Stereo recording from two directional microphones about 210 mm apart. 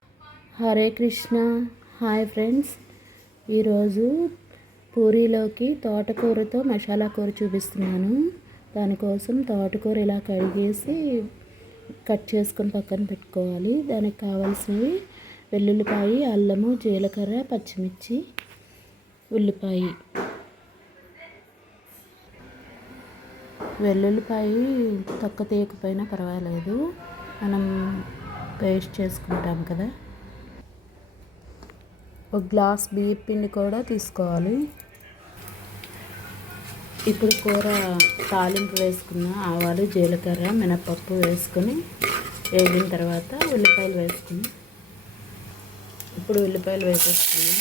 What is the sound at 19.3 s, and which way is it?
Speech, 5° right (ahead or behind).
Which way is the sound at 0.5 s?
15° right (ahead or behind).